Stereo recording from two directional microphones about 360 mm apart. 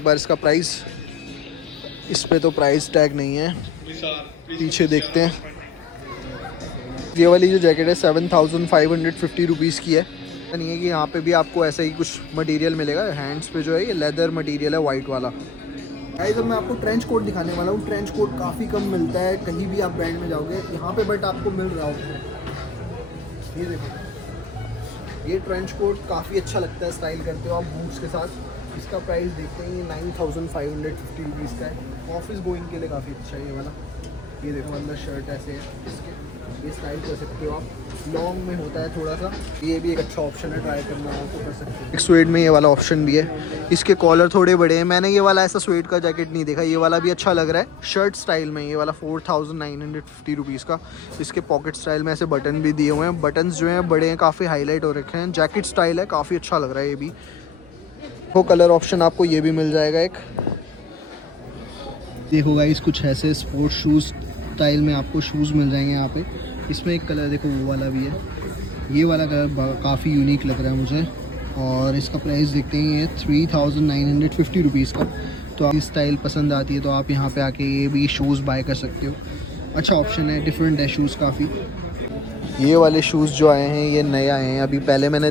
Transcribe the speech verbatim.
बार इसका प्राइस, इस पे तो प्राइस टैग नहीं है, पीछे देखते हैं। ये वाली जो जैकेट है seven thousand five hundred fifty rupees की है। नहीं है कि यहाँ पे भी आपको ऐसा ही कुछ मटेरियल मिलेगा। हैंड्स पे जो है ये लेदर मटेरियल है वाइट वाला। गाइस अब मैं आपको ट्रेंच कोट दिखाने वाला हूँ। ट्रेंच कोट काफ़ी कम मिलता है कहीं भी आप ब्रांड में जाओगे, यहाँ पे बट आपको मिल रहा होगा। ये देखो, ये ट्रेंच कोट काफ़ी अच्छा लगता है, स्टाइल करते हो आप बूट्स के साथ। इसका प्राइस देखते हैं, ये nine thousand five hundred fifty rupees का है। ऑफिस गोइंग के लिए काफ़ी अच्छा है ये वाला। ये देखो अंदर शर्ट ऐसे है इसके, ये स्टाइल कर सकते हो आप। लॉन्ग में होता है थोड़ा सा, ये भी एक अच्छा ऑप्शन है, ट्राई करना हो तो कर सकते हो। एक स्वेड में ये वाला ऑप्शन भी है, इसके कॉलर थोड़े बड़े हैं। मैंने ये वाला ऐसा स्वेड का जैकेट नहीं देखा, ये वाला भी अच्छा लग रहा है शर्ट स्टाइल में। ये वाला four thousand nine hundred fifty rupees का। इसके पॉकेट स्टाइल में ऐसे बटन भी दिए हुए हैं। बटन्स जो हैं बड़े हैं, काफ़ी हाईलाइट हो रखे हैं। जैकेट स्टाइल है, काफ़ी अच्छा लग रहा है ये भी। वो कलर ऑप्शन आपको ये भी मिल जाएगा एक। देखो गाइस कुछ ऐसे स्पोर्ट्स शूज़ स्टाइल में आपको शूज़ मिल जाएंगे यहाँ पे। इसमें एक कलर देखो वो वाला भी है, ये वाला कलर काफ़ी यूनिक लग रहा है मुझे। और इसका प्राइस देखते हैं, ये three thousand nine hundred fifty rupees का। तो आप स्टाइल पसंद आती है तो आप यहाँ पे आके ये भी शूज़ बाय कर सकते हो। अच्छा ऑप्शन है, डिफरेंट है शूज़ काफ़ी। ये वाले शूज़ जो आए हैं ये नए आए हैं अभी, पहले मैंने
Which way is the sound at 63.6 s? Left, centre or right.
Centre.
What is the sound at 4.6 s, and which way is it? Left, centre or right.
A man's voice, centre.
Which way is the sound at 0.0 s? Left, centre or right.
Left.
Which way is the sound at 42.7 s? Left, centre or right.
Centre.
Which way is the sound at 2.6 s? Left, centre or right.
Centre.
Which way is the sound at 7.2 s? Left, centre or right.
Centre.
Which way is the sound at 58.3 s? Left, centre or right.
Centre.